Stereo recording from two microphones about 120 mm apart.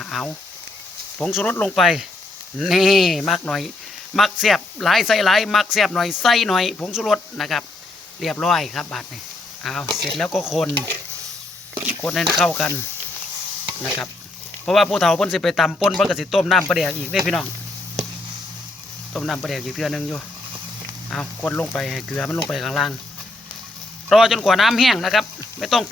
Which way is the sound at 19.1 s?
10° left (ahead or behind).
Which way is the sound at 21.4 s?
15° left (ahead or behind).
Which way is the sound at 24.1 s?
5° right (ahead or behind).